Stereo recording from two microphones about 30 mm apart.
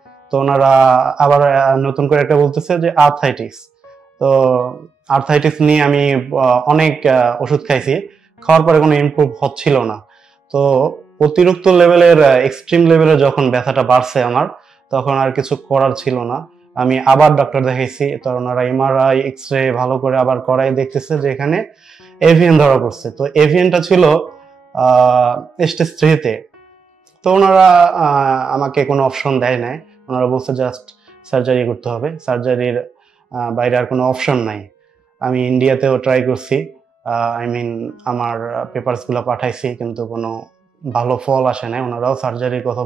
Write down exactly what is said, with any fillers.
তো ওনারা আবার নতুন করে একটা বলতেছে যে আর্থ্রাইটিস। তো আর্থ্রাইটিস নিয়ে আমি অনেক ওষুধ খাইছি, খাওয়ার পরে কোনো ইমপ্রুভ হচ্ছিল না। তো অতিরিক্ত লেভেলের এক্সট্রিম লেভেলে যখন ব্যথাটা বাড়ছে আমার, তখন আর কিছু করার ছিল না, আমি আবার ডক্টর দেখাইছি। তো ওনারা এমআরআই এক্স রে ভালো করে আবার করাই দেখতেছে যে এখানে এভিএন ধরা পড়ছে। তো এভিএনটা ছিল স্টেজ থ্রিতে। তো ওনারা আমাকে কোনো অপশন দেয় নাই, ওনারা বলছে জাস্ট সার্জারি করতে হবে, সার্জারির বাইরে আর কোনো অপশন নাই। আমি ইন্ডিয়াতেও ট্রাই করছি, আই মিন আমার পেপারসগুলো পাঠাইছি, কিন্তু কোনো ভালো ফল আসে নাই। ওনারাও সার্জারির কথা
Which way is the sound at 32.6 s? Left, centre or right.
Centre.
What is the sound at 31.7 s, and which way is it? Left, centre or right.
Speech, right.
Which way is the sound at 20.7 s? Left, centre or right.
Right.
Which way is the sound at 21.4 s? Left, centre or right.
Right.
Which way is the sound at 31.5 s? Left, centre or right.
Centre.